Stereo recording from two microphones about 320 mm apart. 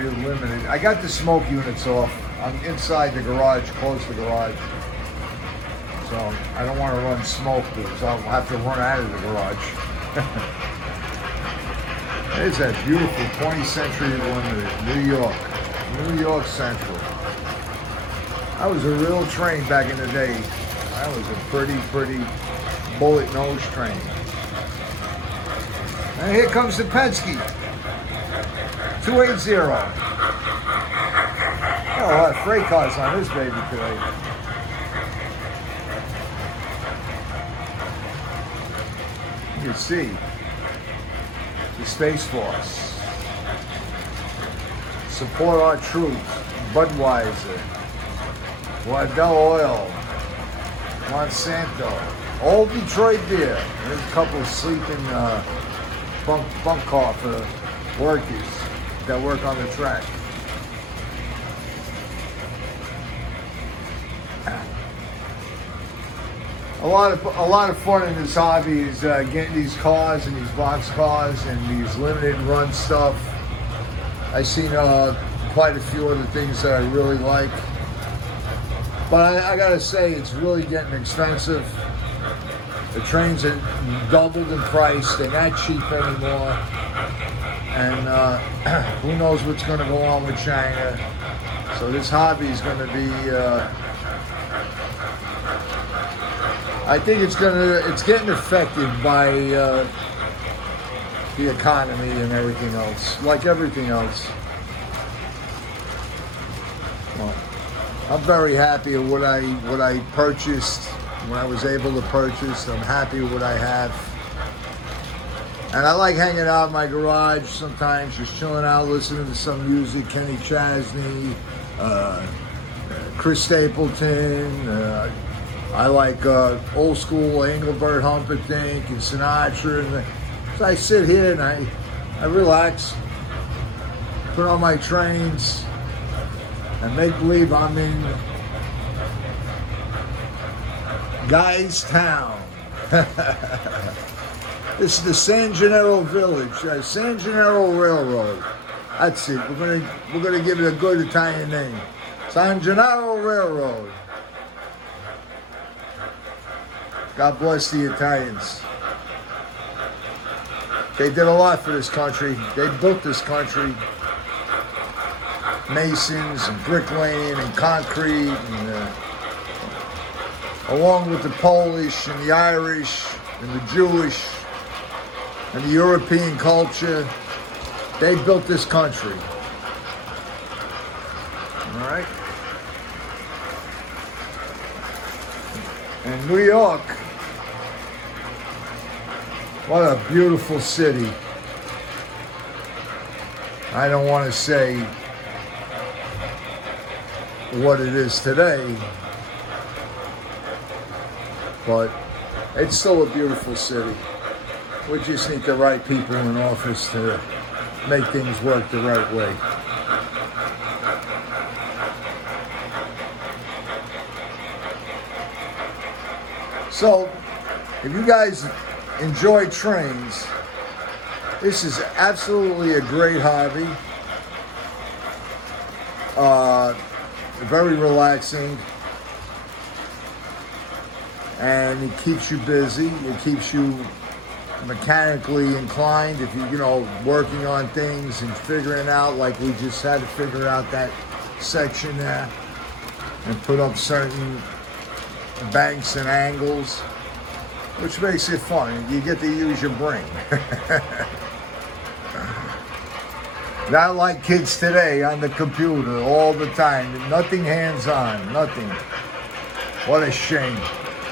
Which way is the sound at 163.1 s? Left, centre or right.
Centre.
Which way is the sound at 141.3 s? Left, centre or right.
Centre.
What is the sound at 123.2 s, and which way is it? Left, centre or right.
Speech, centre.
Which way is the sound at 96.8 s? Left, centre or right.
Centre.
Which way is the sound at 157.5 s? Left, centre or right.
Centre.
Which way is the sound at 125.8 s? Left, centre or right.
Centre.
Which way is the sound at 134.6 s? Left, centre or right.
Centre.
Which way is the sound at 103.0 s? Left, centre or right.
Centre.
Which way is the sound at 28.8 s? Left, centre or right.
Centre.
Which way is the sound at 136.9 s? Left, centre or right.
Centre.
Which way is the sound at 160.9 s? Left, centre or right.
Centre.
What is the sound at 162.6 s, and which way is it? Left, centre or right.
A man's voice, centre.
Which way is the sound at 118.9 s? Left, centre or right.
Centre.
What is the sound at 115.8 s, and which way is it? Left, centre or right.
Speech, centre.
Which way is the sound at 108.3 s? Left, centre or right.
Centre.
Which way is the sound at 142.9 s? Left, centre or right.
Centre.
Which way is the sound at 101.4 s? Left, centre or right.
Centre.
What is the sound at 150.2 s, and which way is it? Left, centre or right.
A man's voice, centre.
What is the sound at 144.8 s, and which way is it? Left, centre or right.
A man's voice, centre.